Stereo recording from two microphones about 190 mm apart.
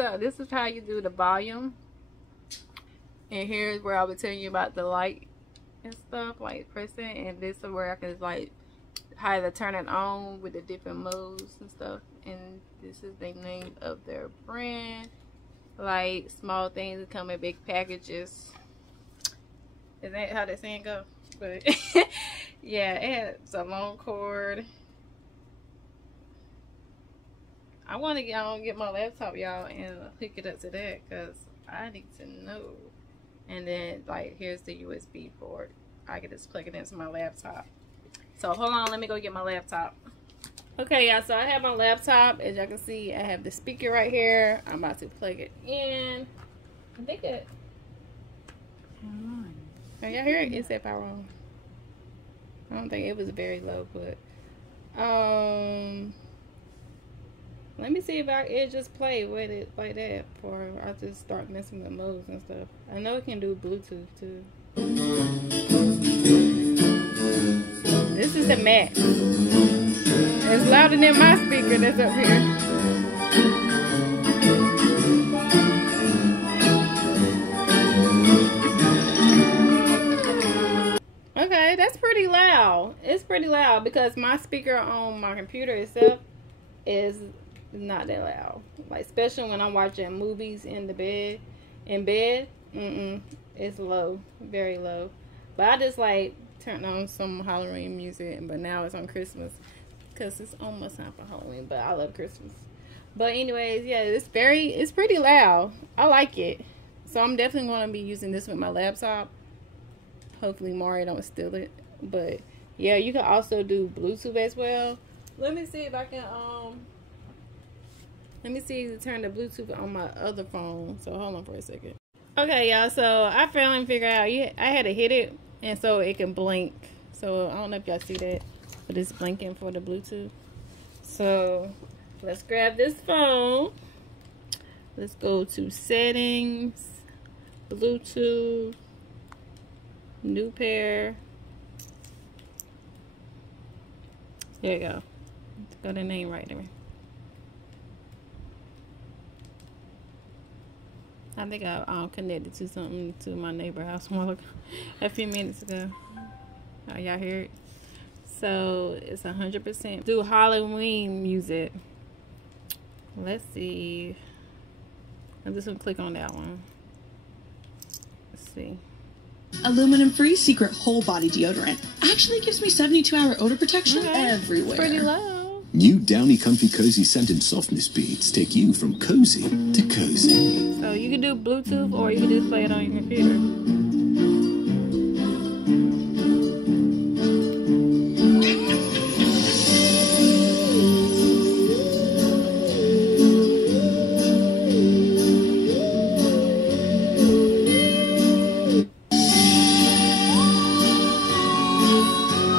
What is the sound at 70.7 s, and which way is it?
A woman's voice, 45° right (ahead or behind).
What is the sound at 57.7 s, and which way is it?
Speech, 55° right (ahead or behind).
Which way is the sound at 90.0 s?
50° right (ahead or behind).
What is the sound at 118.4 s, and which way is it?
A woman's voice, 45° right (ahead or behind).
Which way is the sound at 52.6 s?
45° right (ahead or behind).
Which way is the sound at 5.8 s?
5° left (ahead or behind).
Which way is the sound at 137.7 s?
45° right (ahead or behind).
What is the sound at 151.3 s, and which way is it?
Speech, 40° right (ahead or behind).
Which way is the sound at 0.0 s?
10° right (ahead or behind).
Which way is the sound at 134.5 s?
45° right (ahead or behind).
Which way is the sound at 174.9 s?
45° right (ahead or behind).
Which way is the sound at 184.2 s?
20° left (ahead or behind).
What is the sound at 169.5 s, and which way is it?
Speech, 20° left (ahead or behind).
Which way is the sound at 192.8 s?
20° left (ahead or behind).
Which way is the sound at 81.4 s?
50° right (ahead or behind).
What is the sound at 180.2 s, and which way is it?
Music, 20° left (ahead or behind).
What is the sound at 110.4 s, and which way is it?
A woman's voice, 50° right (ahead or behind).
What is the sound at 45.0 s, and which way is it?
Speech, 50° right (ahead or behind).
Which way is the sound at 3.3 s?
5° right (ahead or behind).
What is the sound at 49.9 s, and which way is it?
Speech, 50° right (ahead or behind).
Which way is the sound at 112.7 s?
45° right (ahead or behind).